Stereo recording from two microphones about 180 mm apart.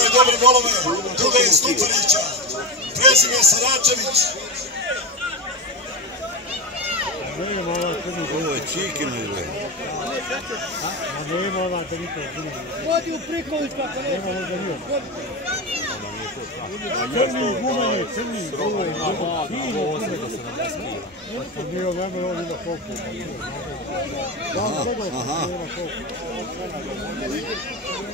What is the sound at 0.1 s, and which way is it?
A man's voice, 35° right (ahead or behind).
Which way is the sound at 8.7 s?
80° right.